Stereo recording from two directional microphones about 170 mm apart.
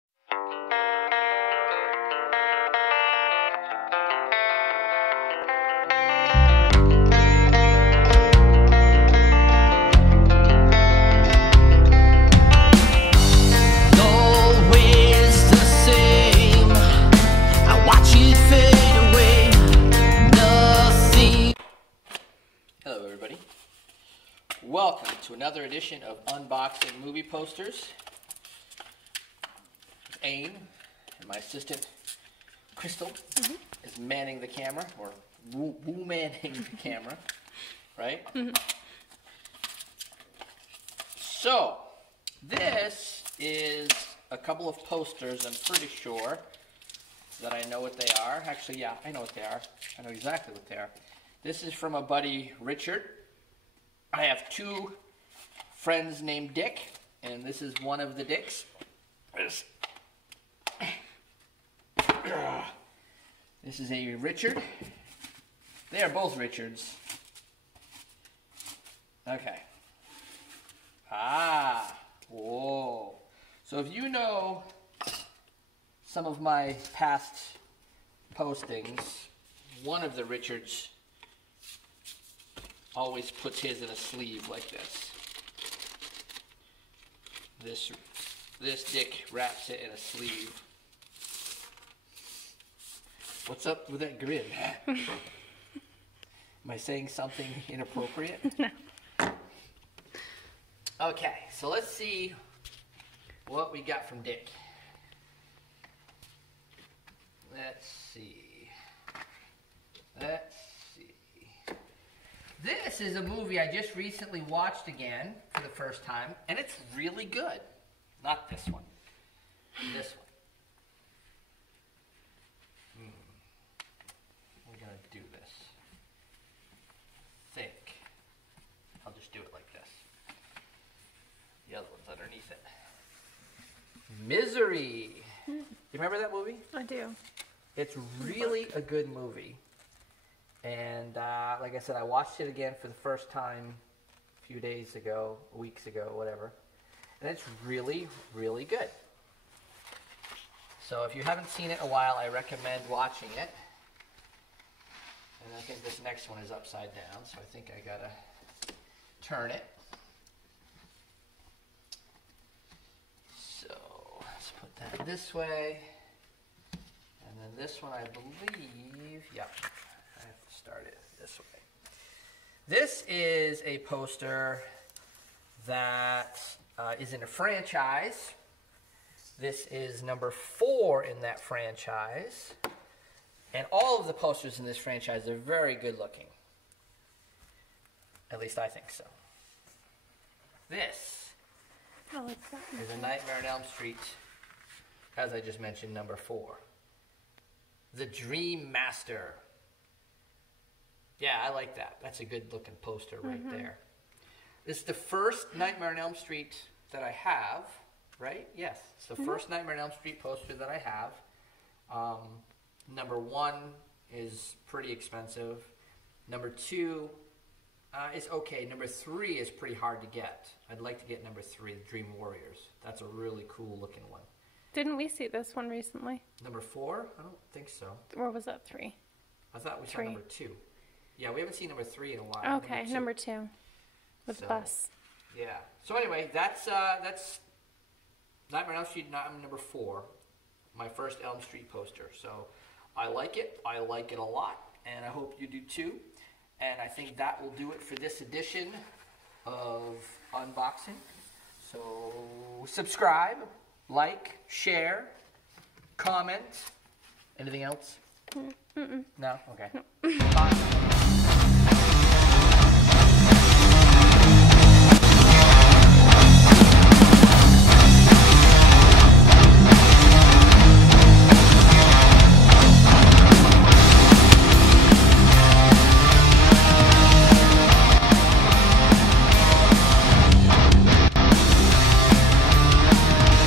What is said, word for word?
Welcome to another edition of Unboxing Movie Posters. Aim and my assistant Crystal mm-hmm. is manning the camera, or woo, woo manning the camera, right? Mm-hmm. So, this is a couple of posters, I'm pretty sure that I know what they are. Actually, yeah, I know what they are. I know exactly what they are. This is from a buddy, Richard. I have two friends named Dick, and this is one of the Dicks. This, this is a Richard. They are both Richards. Okay. Ah. Whoa. So if you know some of my past postings, one of the Richards always puts his in a sleeve like this. This, this Dick wraps it in a sleeve. What's up with that grin? Am I saying something inappropriate? No. Okay, so let's see what we got from Dick. Let's see. Let's This is a movie I just recently watched again for the first time, and it's really good. Not this one. This one. Hmm. We're going to do this. Think. I'll just do it like this. The other one's underneath it. Misery. You remember that movie? I do. It's really a good movie. And uh, like I said, I watched it again for the first time a few days ago, weeks ago, whatever. And it's really, really good. So if you haven't seen it in a while, I recommend watching it. And I think this next one is upside down, so I think I gotta turn it. So let's put that this way. And then this one, I believe, yep. Start it this way. This is a poster that uh, is in a franchise. This is number four in that franchise. And all of the posters in this franchise are very good looking. At least I think so. This oh, is A Nightmare on Elm Street, as I just mentioned, number four. The Dream Master. Yeah, I like that. That's a good looking poster right mm-hmm. there. This is the first Nightmare on Elm Street that I have, right? Yes, it's the mm-hmm. first Nightmare on Elm Street poster that I have. Um, number one is pretty expensive. Number two uh, is okay. Number three is pretty hard to get. I'd like to get number three, the Dream Warriors. That's a really cool looking one. Didn't we see this one recently? Number four? I don't think so. Or was that three? I thought we three. saw number two. Yeah, we haven't seen number three in a while. Okay, number two, number two with so, Bus. Yeah. So anyway, that's uh, that's Nightmare on Elm Street number four, my first Elm Street poster. So I like it. I like it a lot, and I hope you do too. And I think that will do it for this edition of Unboxing. So subscribe, like, share, comment. Anything else? Mm-mm. No? Okay. No. Bye.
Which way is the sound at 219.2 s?
15° right (ahead or behind).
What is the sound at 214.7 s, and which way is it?
Speech, 10° right (ahead or behind).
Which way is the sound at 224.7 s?
5° left (ahead or behind).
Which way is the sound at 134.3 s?
10° right (ahead or behind).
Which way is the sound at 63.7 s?
20° right (ahead or behind).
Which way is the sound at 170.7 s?
15° right (ahead or behind).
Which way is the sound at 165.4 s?
Centre (ahead or behind).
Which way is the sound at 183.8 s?
20° right (ahead or behind).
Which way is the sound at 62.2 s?
5° right (ahead or behind).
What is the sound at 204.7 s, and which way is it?
Speech, 5° left (ahead or behind).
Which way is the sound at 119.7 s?
10° right (ahead or behind).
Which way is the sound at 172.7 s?
15° right (ahead or behind).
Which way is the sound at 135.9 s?
15° right (ahead or behind).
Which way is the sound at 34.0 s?
10° right (ahead or behind).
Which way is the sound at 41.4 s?
10° right (ahead or behind).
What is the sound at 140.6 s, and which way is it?
A man's voice, 10° right (ahead or behind).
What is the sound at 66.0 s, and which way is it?
Speech, 15° right (ahead or behind).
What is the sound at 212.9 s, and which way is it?
Speech, 10° right (ahead or behind).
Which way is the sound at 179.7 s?
5° right (ahead or behind).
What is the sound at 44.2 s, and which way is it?
Speech, 5° right (ahead or behind).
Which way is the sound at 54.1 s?
10° right (ahead or behind).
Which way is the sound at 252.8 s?
15° right (ahead or behind).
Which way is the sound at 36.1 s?
10° right (ahead or behind).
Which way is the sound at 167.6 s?
5° right (ahead or behind).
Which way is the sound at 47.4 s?
5° right (ahead or behind).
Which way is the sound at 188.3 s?
15° right (ahead or behind).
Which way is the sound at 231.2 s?
10° right (ahead or behind).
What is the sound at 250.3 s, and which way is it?
Speech, 10° right (ahead or behind).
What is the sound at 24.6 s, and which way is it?
Speech, 5° right (ahead or behind).